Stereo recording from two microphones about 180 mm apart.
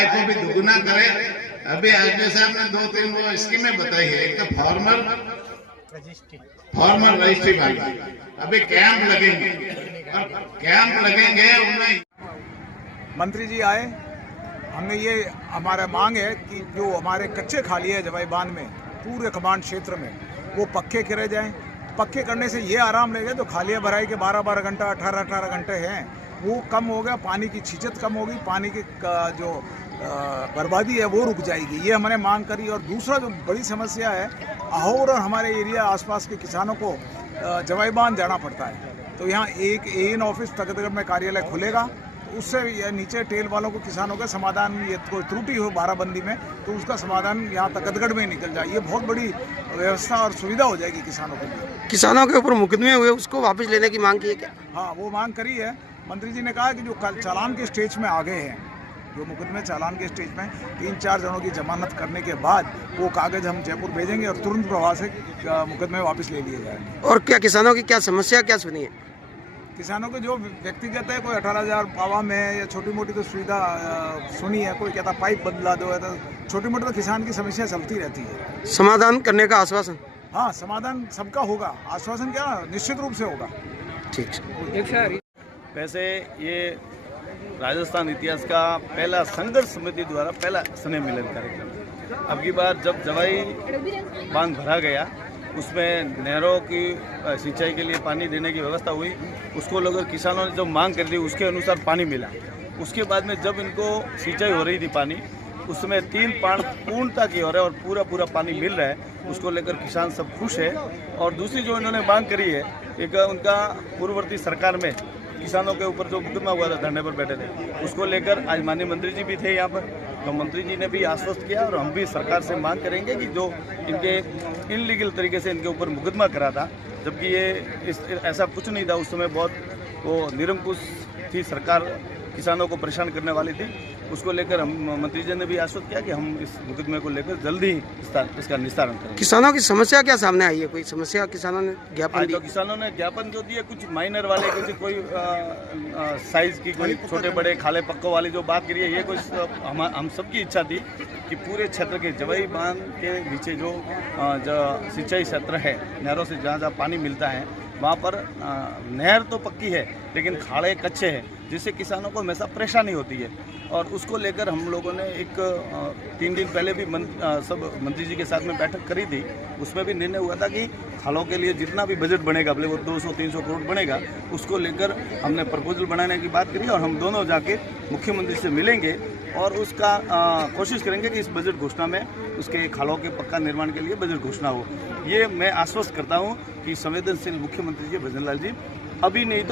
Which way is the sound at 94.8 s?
10° right (ahead or behind).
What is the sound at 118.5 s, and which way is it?
A man's voice, 10° right (ahead or behind).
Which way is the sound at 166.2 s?
15° right (ahead or behind).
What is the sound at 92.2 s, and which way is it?
A man's voice, 15° right (ahead or behind).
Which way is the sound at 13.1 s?
15° right (ahead or behind).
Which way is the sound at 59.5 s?
10° right (ahead or behind).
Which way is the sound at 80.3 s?
15° right (ahead or behind).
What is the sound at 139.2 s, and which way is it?
Speech, centre (ahead or behind).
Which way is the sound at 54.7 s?
15° right (ahead or behind).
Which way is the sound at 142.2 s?
10° right (ahead or behind).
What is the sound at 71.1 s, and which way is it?
A man's voice, 10° right (ahead or behind).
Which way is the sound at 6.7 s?
50° left (ahead or behind).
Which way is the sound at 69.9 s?
10° right (ahead or behind).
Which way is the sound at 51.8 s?
Centre (ahead or behind).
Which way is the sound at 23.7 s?
15° right (ahead or behind).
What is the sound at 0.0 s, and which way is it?
A man's voice, 55° left (ahead or behind).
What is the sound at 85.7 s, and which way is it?
A man's voice, 15° right (ahead or behind).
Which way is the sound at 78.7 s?
Centre (ahead or behind).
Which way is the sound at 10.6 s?
50° left (ahead or behind).